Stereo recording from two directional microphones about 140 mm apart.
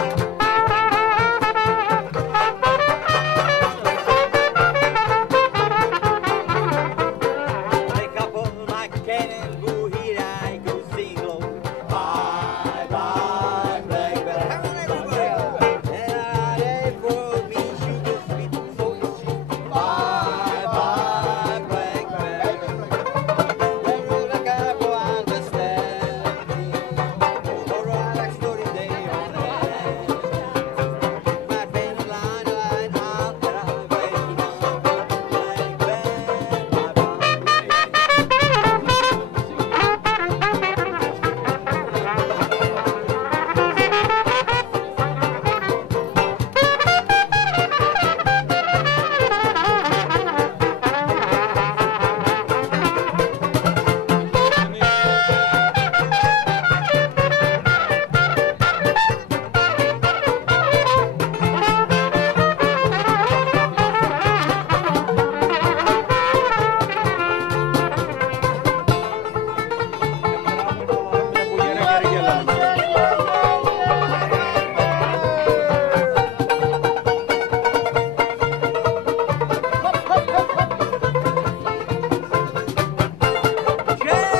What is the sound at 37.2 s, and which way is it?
Music, 5° right (ahead or behind).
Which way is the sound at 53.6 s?
60° right (ahead or behind).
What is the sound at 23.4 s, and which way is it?
Music, 40° right (ahead or behind).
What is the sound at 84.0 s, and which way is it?
Music, 15° right (ahead or behind).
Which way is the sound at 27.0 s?
45° right (ahead or behind).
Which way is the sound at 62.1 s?
15° right (ahead or behind).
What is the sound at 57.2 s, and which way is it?
Music, 30° right (ahead or behind).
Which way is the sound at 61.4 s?
75° right (ahead or behind).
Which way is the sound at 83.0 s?
40° right (ahead or behind).